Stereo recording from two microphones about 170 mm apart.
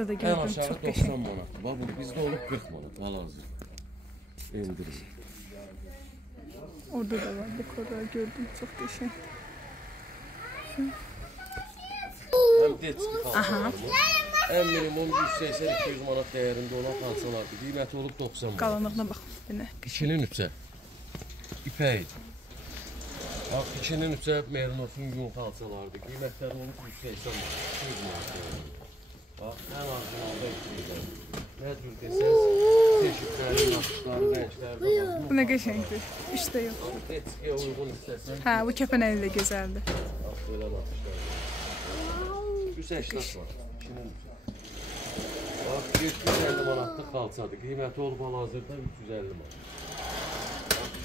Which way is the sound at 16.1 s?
60° right (ahead or behind).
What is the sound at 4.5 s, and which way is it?
Speech, 75° right (ahead or behind).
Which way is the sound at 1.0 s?
60° right (ahead or behind).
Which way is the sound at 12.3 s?
30° right (ahead or behind).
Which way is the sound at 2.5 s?
80° right.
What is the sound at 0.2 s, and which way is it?
Speech, 45° right (ahead or behind).